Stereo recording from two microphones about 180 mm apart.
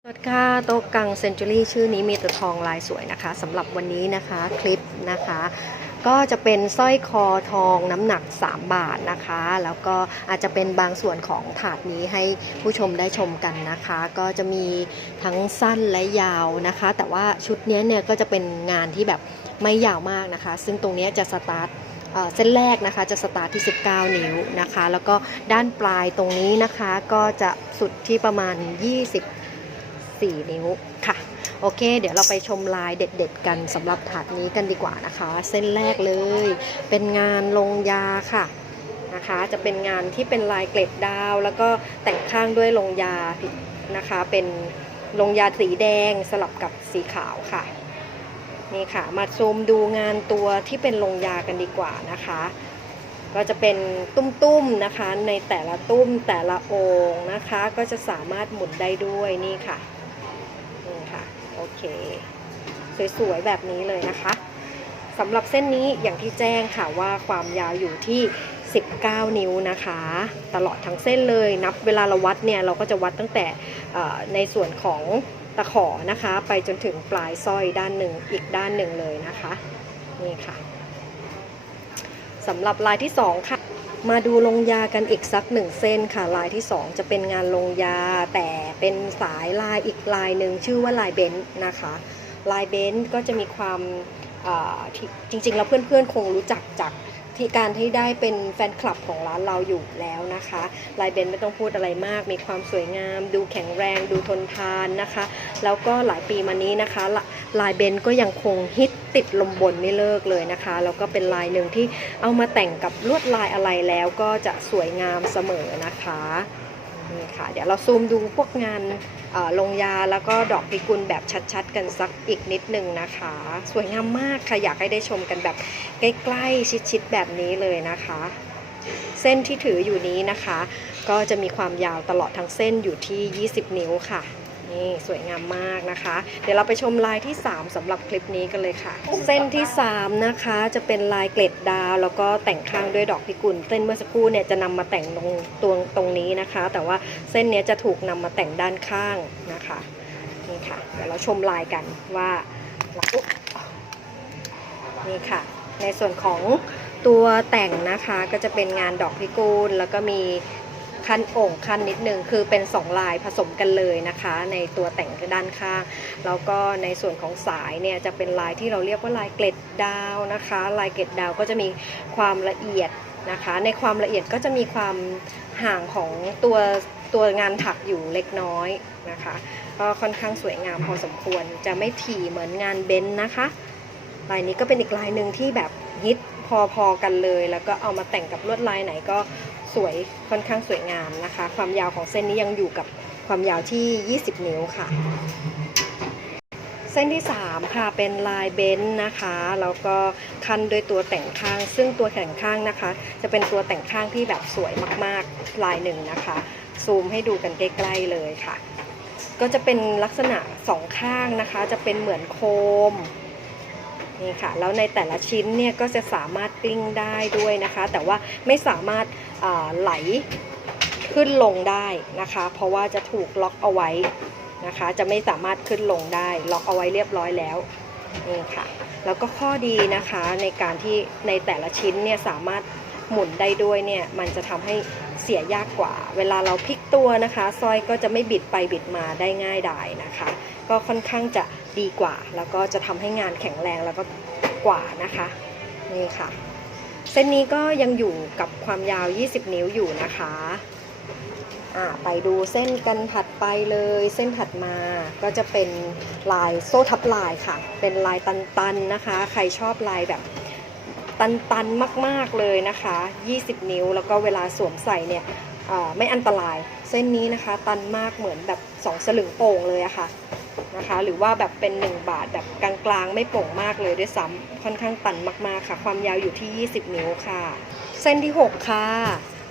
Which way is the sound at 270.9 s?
5° left (ahead or behind).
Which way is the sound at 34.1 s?
20° left (ahead or behind).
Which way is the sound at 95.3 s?
5° left (ahead or behind).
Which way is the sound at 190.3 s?
10° left (ahead or behind).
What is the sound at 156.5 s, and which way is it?
A woman's voice, 10° left (ahead or behind).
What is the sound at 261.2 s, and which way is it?
Speech, 10° left (ahead or behind).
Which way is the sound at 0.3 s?
Centre (ahead or behind).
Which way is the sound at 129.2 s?
5° left (ahead or behind).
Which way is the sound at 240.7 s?
10° left (ahead or behind).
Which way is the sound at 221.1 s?
5° left (ahead or behind).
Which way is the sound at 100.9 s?
10° left (ahead or behind).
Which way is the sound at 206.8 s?
5° left (ahead or behind).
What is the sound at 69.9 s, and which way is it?
A woman's voice, 5° left (ahead or behind).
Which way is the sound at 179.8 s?
10° left (ahead or behind).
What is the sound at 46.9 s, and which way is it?
A woman's voice, 10° left (ahead or behind).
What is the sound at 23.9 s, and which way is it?
Speech, 35° left (ahead or behind).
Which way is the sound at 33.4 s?
30° left (ahead or behind).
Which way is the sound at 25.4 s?
5° left (ahead or behind).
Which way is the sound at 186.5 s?
10° left (ahead or behind).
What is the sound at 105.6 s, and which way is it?
A woman's voice, 10° left (ahead or behind).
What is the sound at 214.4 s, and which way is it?
A woman's voice, 5° left (ahead or behind).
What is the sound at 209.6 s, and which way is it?
A woman's voice, 10° left (ahead or behind).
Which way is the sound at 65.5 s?
35° left (ahead or behind).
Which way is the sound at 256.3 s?
20° left (ahead or behind).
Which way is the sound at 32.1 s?
10° left (ahead or behind).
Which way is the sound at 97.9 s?
15° left (ahead or behind).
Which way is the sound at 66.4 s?
10° left (ahead or behind).